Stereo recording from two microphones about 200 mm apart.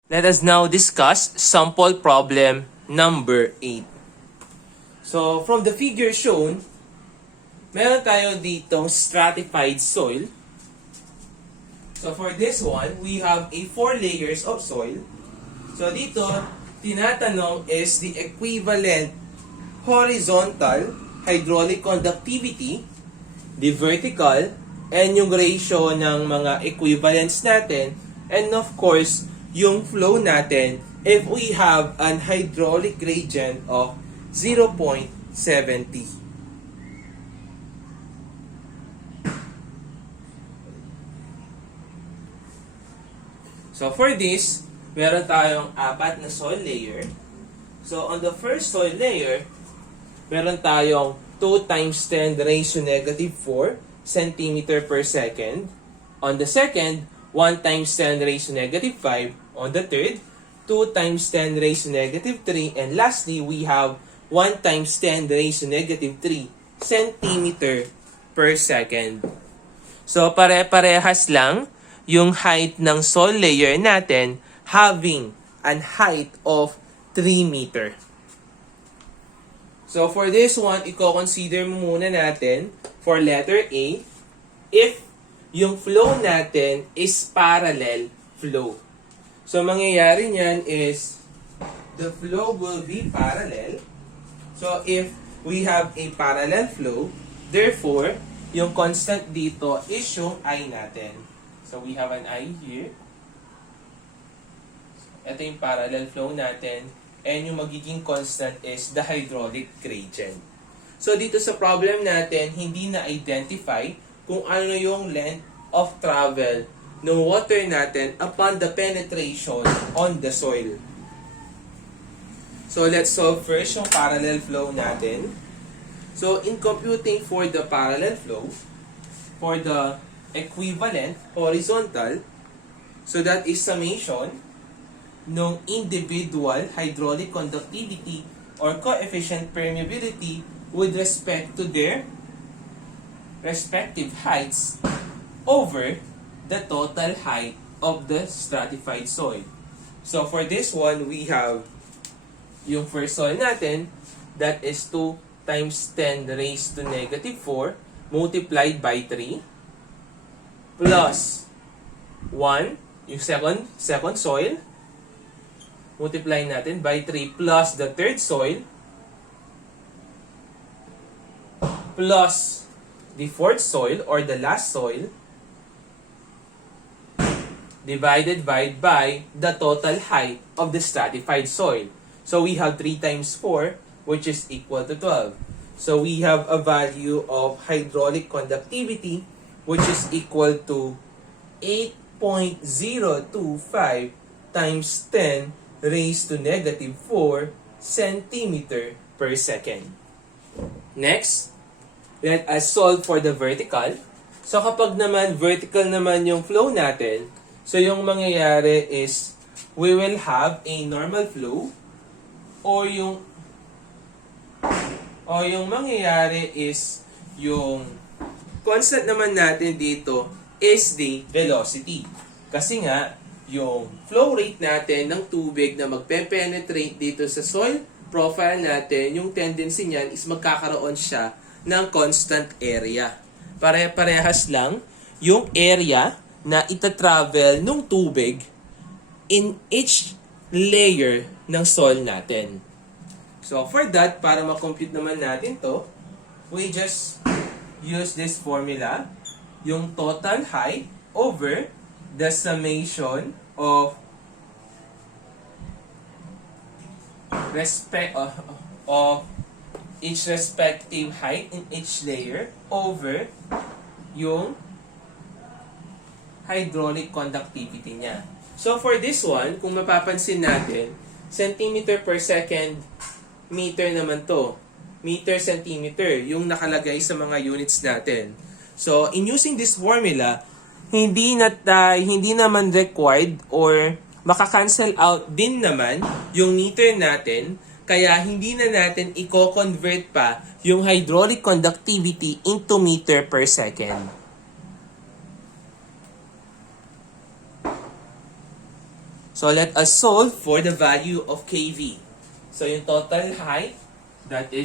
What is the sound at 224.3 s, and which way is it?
Speech, 45° left (ahead or behind).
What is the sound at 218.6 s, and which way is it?
Speech, 50° left (ahead or behind).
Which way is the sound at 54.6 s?
25° right (ahead or behind).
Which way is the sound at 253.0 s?
15° left (ahead or behind).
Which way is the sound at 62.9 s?
20° right (ahead or behind).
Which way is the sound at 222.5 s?
20° left (ahead or behind).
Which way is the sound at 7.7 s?
55° right (ahead or behind).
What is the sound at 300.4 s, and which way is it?
Speech, 40° left (ahead or behind).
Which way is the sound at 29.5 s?
40° right (ahead or behind).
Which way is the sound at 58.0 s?
30° right (ahead or behind).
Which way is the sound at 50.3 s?
35° right (ahead or behind).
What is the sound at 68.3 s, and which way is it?
Speech, 55° right (ahead or behind).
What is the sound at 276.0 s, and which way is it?
Speech, 50° left (ahead or behind).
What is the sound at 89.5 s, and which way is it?
Speech, 30° right (ahead or behind).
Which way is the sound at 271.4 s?
35° left (ahead or behind).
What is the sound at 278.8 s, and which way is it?
Speech, 45° left (ahead or behind).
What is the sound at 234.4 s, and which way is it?
Speech, 30° left (ahead or behind).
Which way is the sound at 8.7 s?
40° right (ahead or behind).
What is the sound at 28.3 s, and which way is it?
Speech, 10° right (ahead or behind).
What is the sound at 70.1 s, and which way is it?
Speech, 20° right (ahead or behind).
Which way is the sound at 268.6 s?
40° left (ahead or behind).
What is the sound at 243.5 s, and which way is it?
Speech, 60° left (ahead or behind).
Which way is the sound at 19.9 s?
50° right (ahead or behind).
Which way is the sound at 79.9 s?
50° right (ahead or behind).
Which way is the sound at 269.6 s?
50° left (ahead or behind).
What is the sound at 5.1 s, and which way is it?
Speech, 30° right (ahead or behind).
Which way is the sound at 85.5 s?
35° right (ahead or behind).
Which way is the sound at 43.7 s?
50° right (ahead or behind).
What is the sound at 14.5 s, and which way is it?
Speech, 35° right (ahead or behind).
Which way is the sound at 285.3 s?
40° left (ahead or behind).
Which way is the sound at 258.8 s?
35° left (ahead or behind).